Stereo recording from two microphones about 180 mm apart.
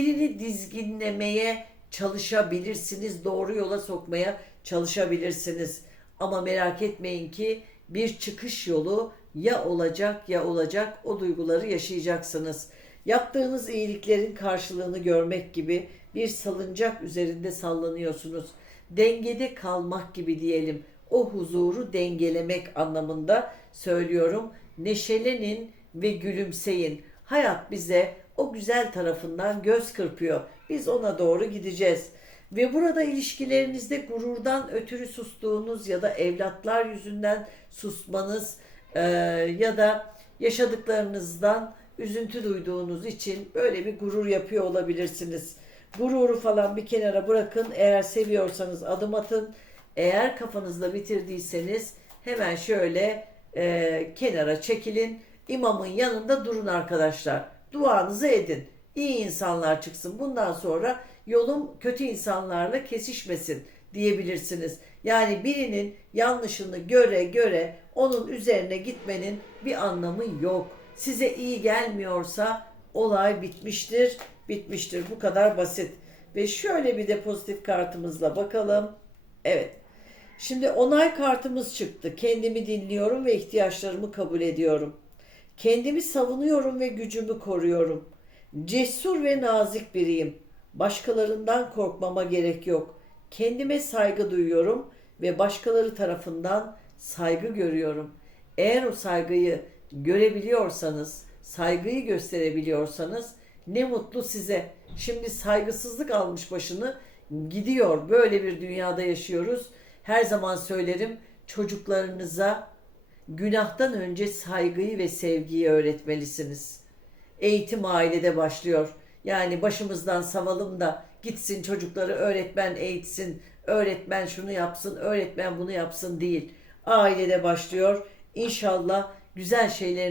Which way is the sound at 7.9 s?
5° left (ahead or behind).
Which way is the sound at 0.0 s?
5° left (ahead or behind).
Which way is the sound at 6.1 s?
5° left (ahead or behind).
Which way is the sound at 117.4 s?
5° left (ahead or behind).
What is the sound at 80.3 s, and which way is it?
Speech, 5° left (ahead or behind).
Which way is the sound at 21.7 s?
5° left (ahead or behind).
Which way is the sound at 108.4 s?
10° left (ahead or behind).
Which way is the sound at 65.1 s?
5° left (ahead or behind).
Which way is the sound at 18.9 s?
5° left (ahead or behind).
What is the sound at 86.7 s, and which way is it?
Speech, 5° left (ahead or behind).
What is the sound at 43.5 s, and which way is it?
Speech, 5° left (ahead or behind).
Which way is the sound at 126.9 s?
5° left (ahead or behind).